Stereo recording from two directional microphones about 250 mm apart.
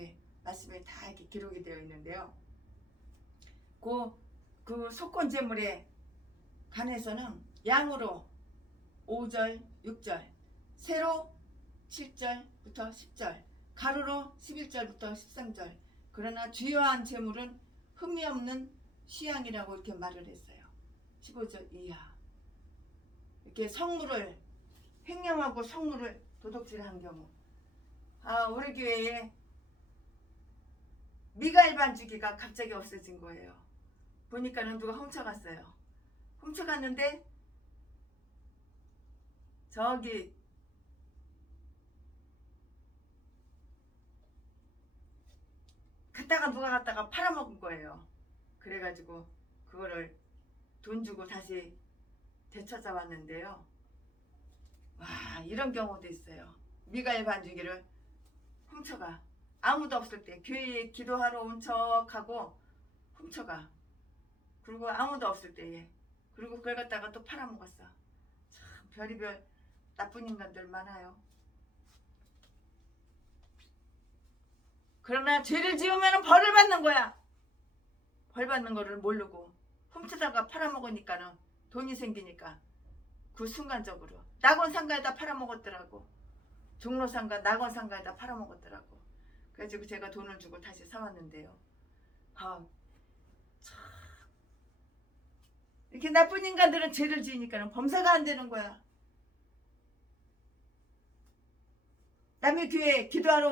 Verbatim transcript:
말씀에 다 이렇게 기록이 되어 있는데요. 그, 그 속건제물에 관해서는 양으로 오 절, 육 절, 세로 칠 절부터 십 절, 가루로 십일 절부터 십삼 절. 그러나 주요한 제물은 흠이 없는 시양이라고 이렇게 말을 했어요. 십오 절 이하. 이렇게 성물을 횡령하고 성물을 도둑질한 경우, 아, 우리 교회에 미갈 반주기가 갑자기 없어진 거예요. 보니까는 누가 훔쳐갔어요. 훔쳐갔는데 저기 갔다가 누가 갔다가 팔아먹은 거예요. 그래가지고 그거를 돈 주고 다시 되찾아왔는데요. 와, 이런 경우도 있어요. 미갈 반주기를 훔쳐가. 아무도 없을 때 교회에 기도하러 온 척하고 훔쳐가. 그리고 아무도 없을 때에. 그리고 그걸 갖다가 또 팔아먹었어. 참 별의별 나쁜 인간들 많아요. 그러나 죄를 지으면 벌을 받는 거야. 벌 받는 거를 모르고 훔치다가 팔아먹으니까는 돈이 생기니까 그 순간적으로 낙원상가에다 팔아먹었더라고. 종로상가 낙원상가에다 팔아먹었더라고. 그래가지고 제가 돈을 주고 다시 사왔는데요. 아, 참. 이렇게 나쁜 인간들은 죄를 지으니까는 범사가 안 되는 거야. 남의 교회에 기도하러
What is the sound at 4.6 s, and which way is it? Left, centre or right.
A woman's voice, centre.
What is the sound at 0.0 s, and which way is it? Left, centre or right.
A woman's voice, centre.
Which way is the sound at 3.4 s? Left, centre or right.
Centre.